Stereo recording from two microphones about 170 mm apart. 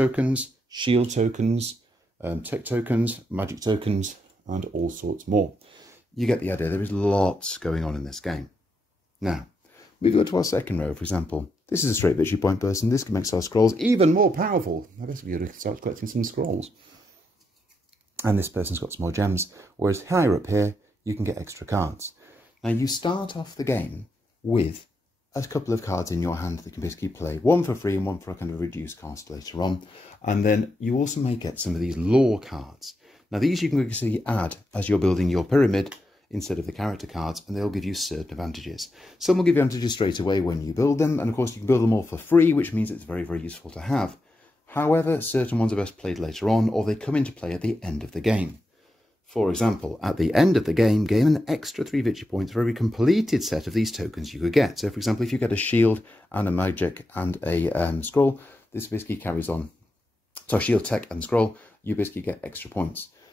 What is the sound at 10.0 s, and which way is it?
Speech, 30° left (ahead or behind).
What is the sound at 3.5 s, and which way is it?
Speech, 25° right (ahead or behind).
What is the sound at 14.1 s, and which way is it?
Speech, 55° right (ahead or behind).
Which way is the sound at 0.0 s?
10° right (ahead or behind).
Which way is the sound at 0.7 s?
30° right (ahead or behind).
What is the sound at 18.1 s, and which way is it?
Speech, 15° right (ahead or behind).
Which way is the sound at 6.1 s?
5° left (ahead or behind).